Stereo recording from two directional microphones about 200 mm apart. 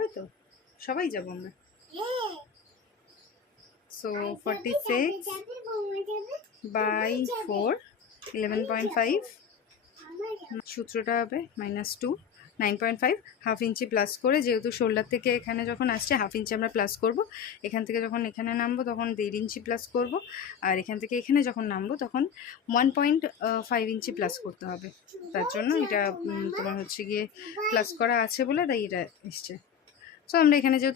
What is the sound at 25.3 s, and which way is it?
Speech, 50° left (ahead or behind).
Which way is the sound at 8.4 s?
45° left (ahead or behind).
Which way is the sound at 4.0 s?
45° left (ahead or behind).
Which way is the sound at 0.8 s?
45° left (ahead or behind).